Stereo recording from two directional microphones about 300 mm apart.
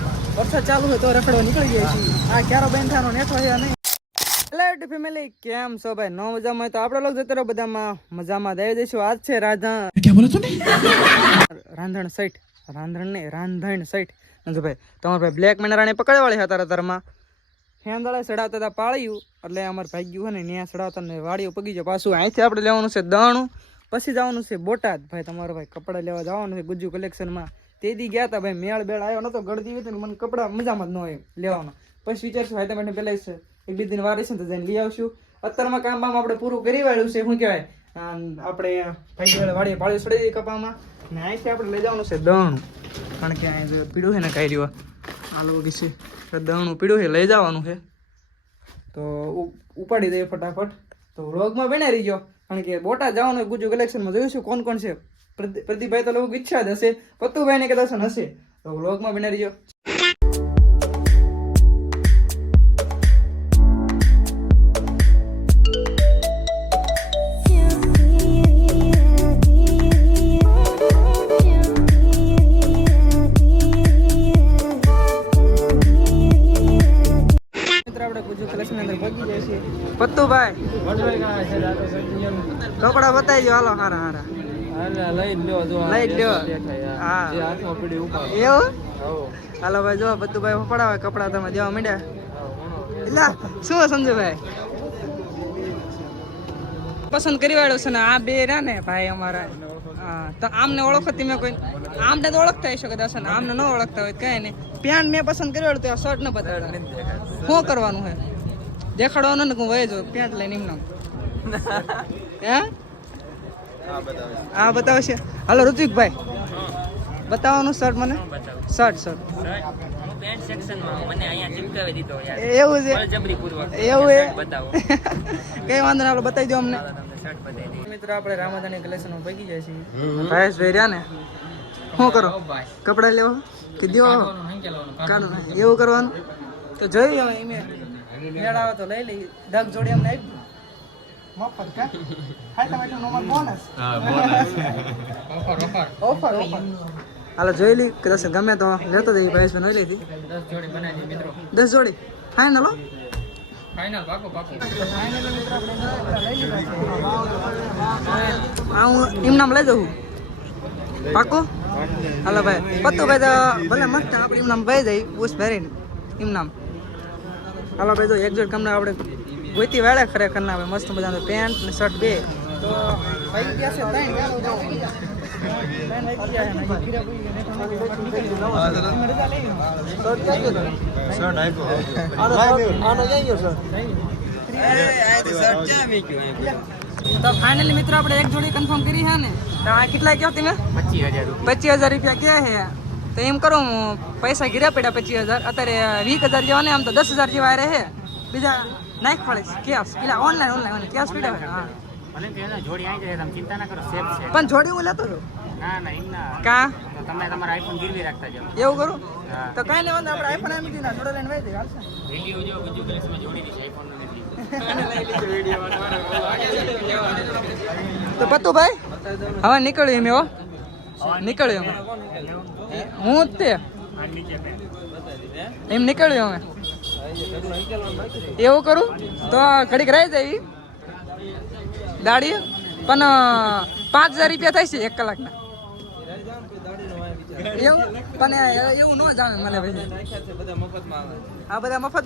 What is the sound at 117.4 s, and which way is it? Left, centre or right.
Speech, centre.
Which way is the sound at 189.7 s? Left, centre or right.
Centre.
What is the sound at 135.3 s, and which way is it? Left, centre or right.
Speech, centre.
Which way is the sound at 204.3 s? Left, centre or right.
Centre.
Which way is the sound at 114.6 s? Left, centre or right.
Centre.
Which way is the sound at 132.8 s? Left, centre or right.
Centre.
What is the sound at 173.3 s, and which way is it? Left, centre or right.
Speech, centre.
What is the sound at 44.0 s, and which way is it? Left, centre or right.
Speech, centre.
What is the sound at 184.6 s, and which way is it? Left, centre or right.
Speech, left.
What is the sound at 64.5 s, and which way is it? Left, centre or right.
Music, centre.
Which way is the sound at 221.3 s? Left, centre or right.
Centre.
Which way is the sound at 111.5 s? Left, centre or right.
Centre.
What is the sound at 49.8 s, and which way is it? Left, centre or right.
Speech, centre.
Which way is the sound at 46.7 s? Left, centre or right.
Centre.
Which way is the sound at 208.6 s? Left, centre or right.
Centre.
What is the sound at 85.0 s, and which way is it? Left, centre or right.
Speech, centre.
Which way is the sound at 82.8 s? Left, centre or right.
Centre.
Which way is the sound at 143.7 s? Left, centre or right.
Centre.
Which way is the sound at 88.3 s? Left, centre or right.
Centre.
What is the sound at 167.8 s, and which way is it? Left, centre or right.
Speech, centre.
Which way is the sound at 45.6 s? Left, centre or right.
Centre.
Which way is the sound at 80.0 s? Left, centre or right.
Centre.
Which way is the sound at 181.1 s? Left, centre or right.
Centre.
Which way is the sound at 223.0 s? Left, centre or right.
Centre.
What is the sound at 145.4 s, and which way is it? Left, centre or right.
Speech, right.